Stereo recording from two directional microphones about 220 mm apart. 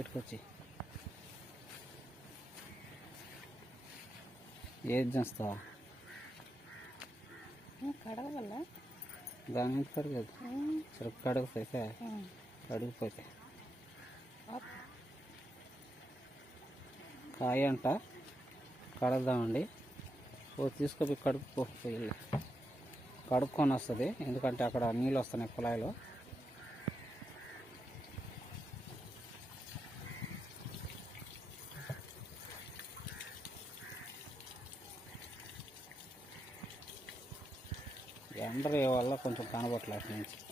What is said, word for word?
పెట్టుకొచ్చి ఏది చేస్తావా కడగవల్ల దాని నుంచి కడగదు సరుకు కడగపోతే కడిగిపోతే కాయ అంట కడగదామండి ఓ తీసుకొని కడుక్కో వెళ్ళి కడుక్కొని వస్తుంది ఎందుకంటే అక్కడ నీళ్ళు వస్తున్నాయి కుళాయిలో ఎండ వల్ల కొంచెం కనబట్టలేదు నుంచి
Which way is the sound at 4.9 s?
10° left (ahead or behind).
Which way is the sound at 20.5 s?
10° left (ahead or behind).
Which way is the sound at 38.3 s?
10° left (ahead or behind).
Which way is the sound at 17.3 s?
10° left (ahead or behind).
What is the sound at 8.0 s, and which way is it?
Speech, 15° left (ahead or behind).